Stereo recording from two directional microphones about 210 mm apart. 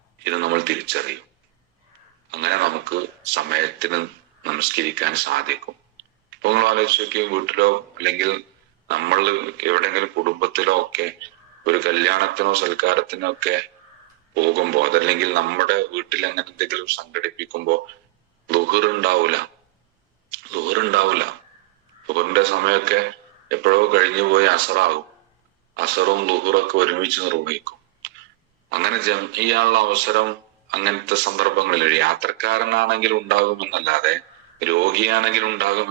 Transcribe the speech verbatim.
ഇത് നമ്മൾ തിരിച്ചറിയും. അങ്ങനെ നമുക്ക് സമയത്തിന് നമസ്കരിക്കാൻ സാധിക്കും. ഇപ്പൊ നിങ്ങൾ ആലോചിച്ച് നോക്കി, വീട്ടിലോ അല്ലെങ്കിൽ നമ്മൾ എവിടെയെങ്കിലും കുടുംബത്തിലോ ഒക്കെ ഒരു കല്യാണത്തിനോ സൽക്കാരത്തിനോ ഒക്കെ പോകുമ്പോ, അതല്ലെങ്കിൽ നമ്മുടെ വീട്ടിൽ അങ്ങനെ എന്തെങ്കിലും സംഘടിപ്പിക്കുമ്പോ ളുഹർ ഉണ്ടാവൂല ളുഹർ ഉണ്ടാവൂല ളുഹറിന്റെ സമയമൊക്കെ എപ്പോഴോ കഴിഞ്ഞു പോയി അസറാകും. അസറും ളുഹറൊക്കെ ഒരുമിച്ച് നിർവഹിക്കും. അങ്ങനെ ജം ചെയ്യാനുള്ള അവസരം അങ്ങനത്തെ സന്ദർഭങ്ങളിൽ യാത്രക്കാരനാണെങ്കിൽ ഉണ്ടാകുമെന്നല്ലാതെ രോഗിയാണെങ്കിൽ ഉണ്ടാകും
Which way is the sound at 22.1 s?
55° right (ahead or behind).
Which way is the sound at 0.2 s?
50° right (ahead or behind).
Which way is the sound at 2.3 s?
55° right (ahead or behind).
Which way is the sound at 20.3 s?
50° right (ahead or behind).